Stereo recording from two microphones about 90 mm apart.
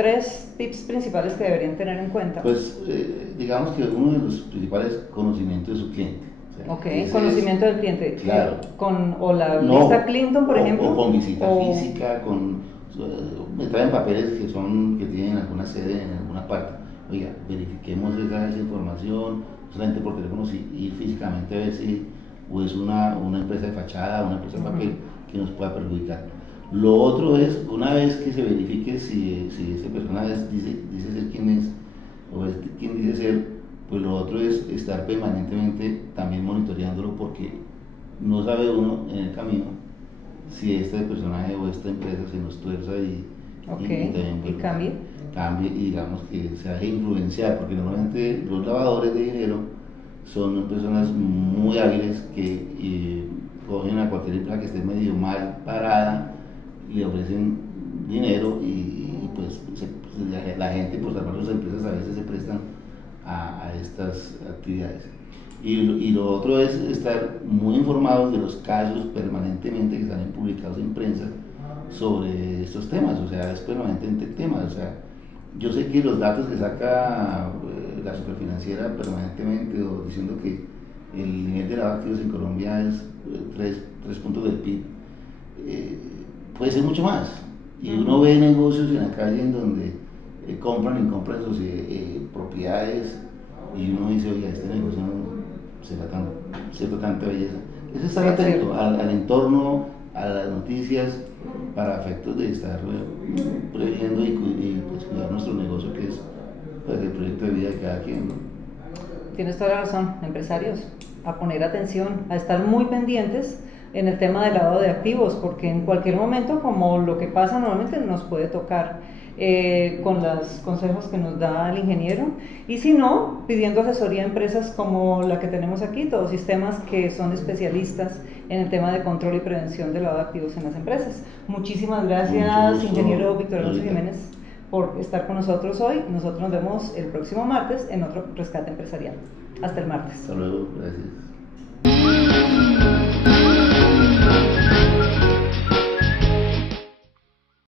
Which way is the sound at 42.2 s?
20° right (ahead or behind).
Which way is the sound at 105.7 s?
15° right (ahead or behind).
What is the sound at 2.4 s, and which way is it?
A man's voice, 20° right (ahead or behind).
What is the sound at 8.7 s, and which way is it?
A woman's voice, 10° left (ahead or behind).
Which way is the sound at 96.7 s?
15° right (ahead or behind).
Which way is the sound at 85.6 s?
20° right (ahead or behind).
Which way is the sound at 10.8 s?
20° right (ahead or behind).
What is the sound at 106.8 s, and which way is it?
A man's voice, 20° right (ahead or behind).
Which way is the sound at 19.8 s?
15° right (ahead or behind).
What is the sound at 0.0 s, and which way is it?
A woman's voice, 15° left (ahead or behind).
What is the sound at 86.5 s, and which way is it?
A man's voice, 15° right (ahead or behind).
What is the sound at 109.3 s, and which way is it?
Speech, 15° left (ahead or behind).